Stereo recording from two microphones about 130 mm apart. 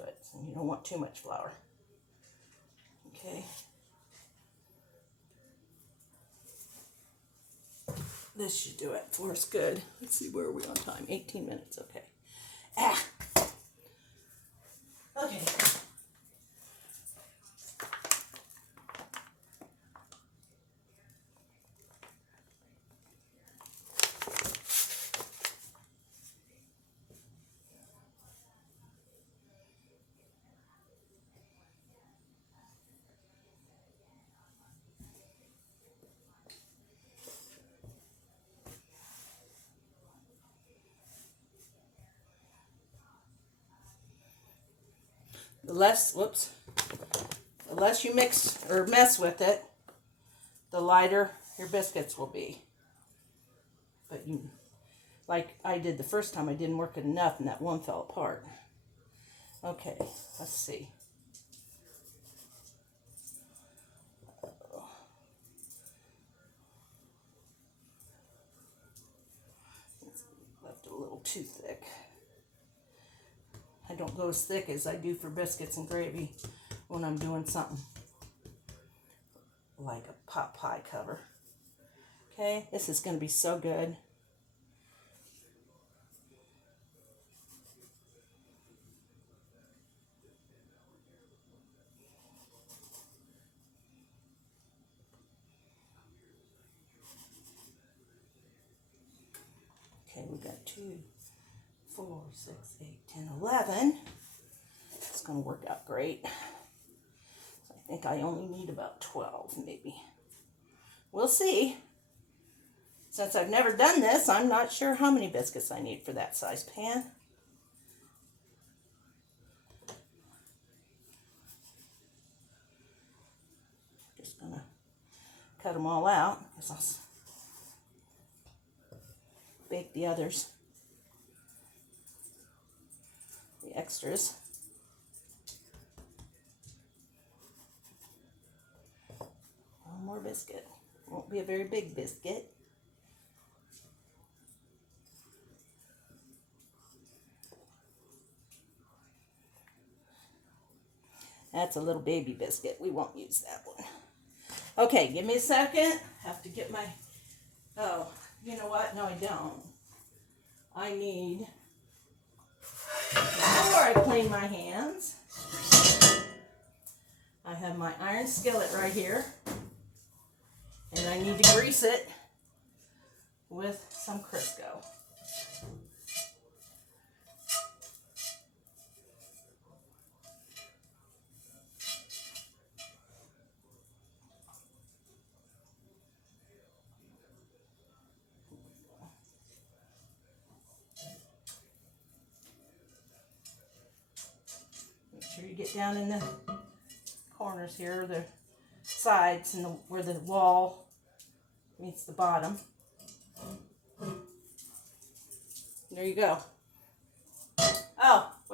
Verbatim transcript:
but you don't want too much flour. Okay. This should do it for us good. Let's see, where are we on time? eighteen minutes, okay. Ah! Okay. The less, whoops, the less you mix or mess with it, the lighter your biscuits will be. But you, like I did the first time, I didn't work it enough and that one fell apart. Okay, let's see. Left it a little too thick. I don't go as thick as I do for biscuits and gravy when I'm doing something like a pot pie cover. Okay, this is going to be so good. Okay, we got two. Four, six, eight, ten, eleven. It's going to work out great. So I think I only need about twelve, maybe. We'll see. Since I've never done this, I'm not sure how many biscuits I need for that size pan. Just going to cut them all out because I'll bake the others. Extras. One more biscuit. Won't be a very big biscuit. That's a little baby biscuit. We won't use that one. Okay, give me a second. Have to get my, oh, you know what? No, I don't. I need, before I clean my hands, I have my iron skillet right here, and I need to grease it with some Crisco. You get down in the corners here, the sides, and the, where the wall meets the bottom. There you go. Oh.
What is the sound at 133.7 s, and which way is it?
Speech, 40° left (ahead or behind).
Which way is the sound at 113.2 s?
45° left (ahead or behind).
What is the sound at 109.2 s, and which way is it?
A woman's voice, 40° left (ahead or behind).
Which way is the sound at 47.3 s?
25° left (ahead or behind).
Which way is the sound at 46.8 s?
Centre (ahead or behind).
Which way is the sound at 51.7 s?
35° left (ahead or behind).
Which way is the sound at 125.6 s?
40° left (ahead or behind).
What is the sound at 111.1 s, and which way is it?
A woman's voice, 40° left (ahead or behind).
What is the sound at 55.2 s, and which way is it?
Speech, 40° left (ahead or behind).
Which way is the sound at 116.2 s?
40° left (ahead or behind).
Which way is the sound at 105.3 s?
45° left (ahead or behind).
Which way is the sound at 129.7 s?
45° left (ahead or behind).